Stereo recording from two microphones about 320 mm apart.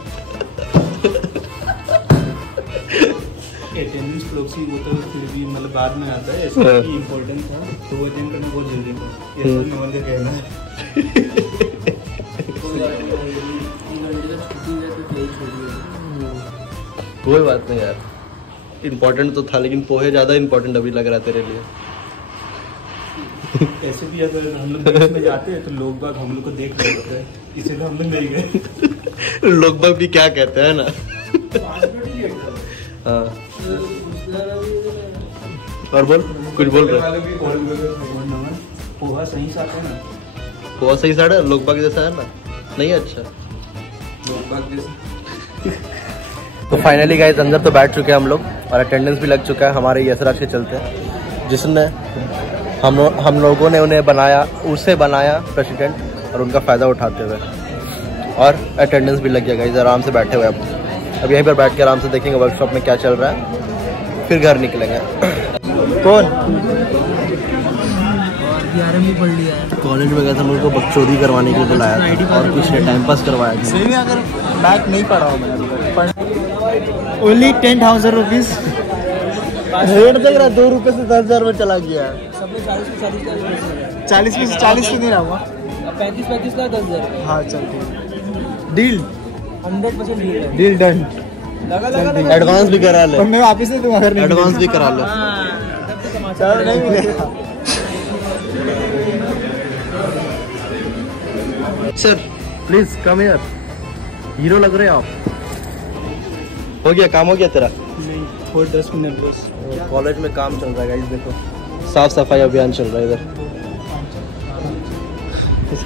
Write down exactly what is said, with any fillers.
Attendance proxy वो तो फिर भी मतलब बाद में आता है, ऐसा कि इम्पोर्टेंट था तो वो अटेंड करना बहुत जरूरी था, ये तो नॉर्मल का कहना है। कोई बात नहीं यार, इम्पोर्टेंट तो था लेकिन पोहे ज़्यादा इम्पोर्टेंट अभी लग रहा है तेरे लिए। ऐसे भी अगर हम लोग देश में जाते हैं तो लोग बाग हम लोग को देख रहे होते हैं, इसीलिए हम लोग नहीं गए। लोग बाग भी क्या कहते हैं ना। हाँ और बोल, कुछ बोल रहे पोहा सही साथ है ना, पोहा सही साथ है, लोग बाग जैसा है ना, नहीं अच्छा लोग बाग जैसा। तो फाइनली गाइस अंदर तो बैठ चुके हैं हम लोग और अटेंडेंस भी लग चुका है हमारे यशराज के चलते, जिसने हम हम लोगों ने उन्हें बनाया, उसे बनाया प्रेसिडेंट और उनका फ़ायदा उठाते हुए, और अटेंडेंस भी लग गया गाइस, आराम से बैठे हुए अब अब यहीं पर बैठ के आराम से देखेंगे वर्कशॉप में क्या चल रहा है, फिर घर निकलेंगे। कौन भी पढ़ लिया है कॉलेज में गए थे, मुझको बकचोदी करवाने के लिए बुलाया था और कुछ टाइम पास करवाया था। सही में अगर बैक नहीं पढ़ा हूँ मैं, only ten thousand rupees rate देख रहा, दो रुपये से दस हज़ार में चला गया। चालीस में से चालीस से नहीं रहा, पैंतीस पैंतीस का दस हज़ार। हाँ चल deal, hundred percent deal deal done. Advance भी करा ले, मैं वापस से दूंगा, एडवांस भी करा लो। नहीं मिलेगा sir, please come here, hero लग रहे हैं आप। हो गया काम, हो गया तेरा? नहीं, और दस मिनट बस। कॉलेज में काम चल रहा है गाइस, देखो साफ सफाई अभियान चल रहा है इधर।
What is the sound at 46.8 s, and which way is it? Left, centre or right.
A man's voice, centre.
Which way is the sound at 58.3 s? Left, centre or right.
Centre.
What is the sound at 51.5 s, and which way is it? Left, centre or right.
A man's voice, centre.